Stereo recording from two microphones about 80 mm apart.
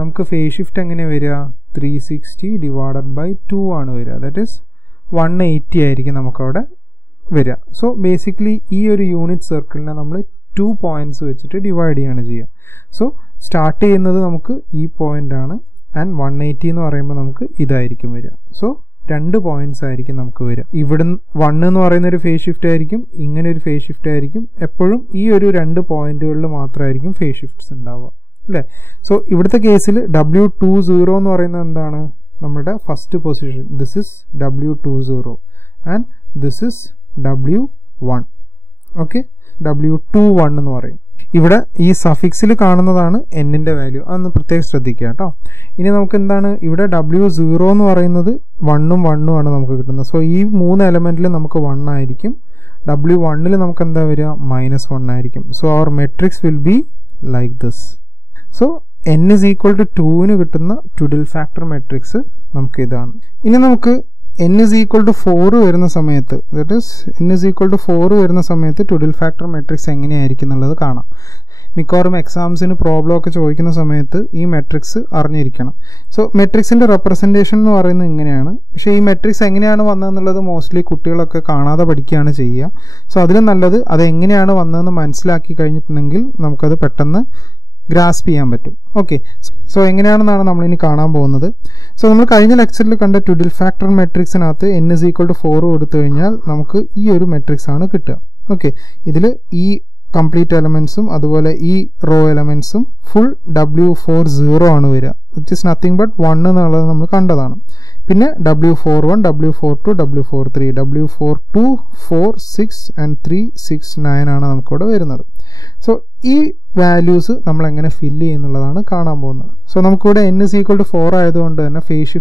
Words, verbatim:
നമുക്ക് phase shift എങ്ങനെ വരിക? Three sixty divided by two ആണ് വരിക. ദാറ്റ് ഈസ് വൺ എയ്റ്റി ആയിരിക്കും നമുക്കവിടെ വരിക. സോ ബേസിക്കലി ഈ ഒരു യൂണിറ്റ് സർക്കിളിനെ നമ്മൾ ടു പോയിന്റ്സ് വെച്ചിട്ട് ഡിവൈഡ് ചെയ്യാണ് ചെയ്യുക. സോ സ്റ്റാർട്ട് ചെയ്യുന്നത് നമുക്ക് ഈ പോയിന്റ് ആണ് ആൻഡ് വൺ എയ്റ്റി എന്ന് പറയുമ്പോൾ നമുക്ക് ഇതായിരിക്കും വരിക. സോ രണ്ട് പോയിന്റ്സ് ആയിരിക്കും നമുക്ക് വരിക. ഇവിടെ വൺ എന്ന് പറയുന്ന ഒരു ഫേസ് ഷിഫ്റ്റ് ആയിരിക്കും, ഇങ്ങനെ ഒരു ഫേസ് ഷിഫ്റ്റ് ആയിരിക്കും. എപ്പോഴും ഈ ഒരു രണ്ട് പോയിന്റുകളിൽ മാത്രമായിരിക്കും ഫേസ് ഷിഫ്റ്റ്സ് ഉണ്ടാവുക അല്ലേ. സോ ഇവിടുത്തെ കേസിൽ ഡബ്ല്യു ടു സീറോ എന്ന് പറയുന്നത് എന്താണ്? നമ്മുടെ first position. This is W to zero and this is W one. Okay, W to one എന്ന് പറയും. ഇവിടെ ഈ സഫിക്സിൽ കാണുന്നതാണ് എന്നിന്റെ വാല്യൂ, അതൊന്ന് പ്രത്യേകം ശ്രദ്ധിക്കുക കേട്ടോ. ഇനി നമുക്ക് എന്താണ് ഇവിടെ ഡബ്ല്യു സീറോ എന്ന് പറയുന്നത് വണ്ണും വണ്ണും ആണ് നമുക്ക് കിട്ടുന്നത്. സോ ഈ മൂന്ന് എലമെന്റിൽ നമുക്ക് വൺ ആയിരിക്കും. ഡബ്ല്യു വണ്ണിൽ നമുക്ക് എന്താ വരിക? മൈനസ് വൺ ആയിരിക്കും. So our matrix will be like this. So N is equal to ടൂവിന് കിട്ടുന്ന ട്വിഡിൽ ഫാക്ടർ മെട്രിക്സ് നമുക്ക് ഇതാണ്. ഇനി നമുക്ക് n is equal to four വരുന്ന സമയത്ത്, that is n is equal to four വരുന്ന സമയത്ത് ട്വിഡിൽ ഫാക്ടർ മെട്രിക്സ് എങ്ങനെയായിരിക്കും എന്നുള്ളത് കാണാം. മിക്കവാറും എക്സാംസിന് പ്രോബ്ലം ഒക്കെ ചോദിക്കുന്ന സമയത്ത് ഈ മെട്രിക്സ് അറിഞ്ഞിരിക്കണം. സോ മെട്രിക്സിന്റെ റെപ്രസെന്റേഷൻ എന്ന് പറയുന്നത് ഇങ്ങനെയാണ്. പക്ഷേ ഈ മെട്രിക്സ് എങ്ങനെയാണ് വന്നതെന്നുള്ളത് മോസ്റ്റ്ലി കുട്ടികളൊക്കെ കാണാതെ പഠിക്കുകയാണ് ചെയ്യുക. സോ അതിലും നല്ലത് അത് എങ്ങനെയാണ് വന്നതെന്ന് മനസ്സിലാക്കി കഴിഞ്ഞിട്ടുണ്ടെങ്കിൽ നമുക്കത് പെട്ടെന്ന് ഗ്രാസ്പ് ചെയ്യാൻ പറ്റും. ഓക്കെ, സോ എങ്ങനെയാണെന്നാണ് നമ്മളിനി കാണാൻ പോകുന്നത്. സോ നമ്മൾ കഴിഞ്ഞ ലെക്ചറിൽ കണ്ട twiddle factor മെട്രിക്സിനകത്ത് N is equal to four കൊടുത്തു കഴിഞ്ഞാൽ നമുക്ക് ഈ ഒരു മെട്രിക്സ് ആണ് കിട്ടുക. ഓക്കെ, ഇതിൽ ഈ കംപ്ലീറ്റ് എലമെന്റ്സും അതുപോലെ ഈ raw എലമെന്റ്സും full W four zero ആണ് വരിക. It is nothing but one എന്നുള്ളത് നമ്മൾ കണ്ടതാണ്. പിന്നെ W four one, W four to, W four three, W four to, four, six and three, six, nine ആണ് നമുക്കിവിടെ വരുന്നത്. സോ ഈ വാല്യൂസ് നമ്മൾ എങ്ങനെ ഫില്ല് ചെയ്യുന്നുള്ളതാണ് കാണാൻ പോകുന്നത്. സോ നമുക്കിവിടെ N is equal to four ആയതുകൊണ്ട് തന്നെ ഫേസ്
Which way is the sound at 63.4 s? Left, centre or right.
Left.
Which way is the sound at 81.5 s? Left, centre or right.
Left.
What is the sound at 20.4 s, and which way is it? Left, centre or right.
A man's voice, left.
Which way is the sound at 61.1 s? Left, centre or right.
Left.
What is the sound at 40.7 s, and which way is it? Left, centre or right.
Speech, left.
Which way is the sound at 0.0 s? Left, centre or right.
Left.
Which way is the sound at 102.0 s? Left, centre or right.
Left.